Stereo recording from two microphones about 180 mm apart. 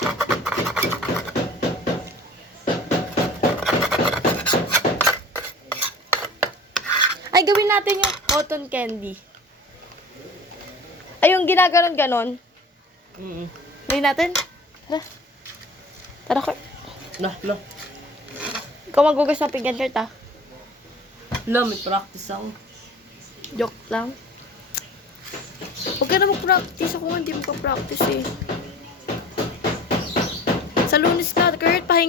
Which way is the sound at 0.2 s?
Centre (ahead or behind).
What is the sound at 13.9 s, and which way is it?
Speech, centre (ahead or behind).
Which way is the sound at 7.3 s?
20° right (ahead or behind).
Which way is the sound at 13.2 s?
55° right (ahead or behind).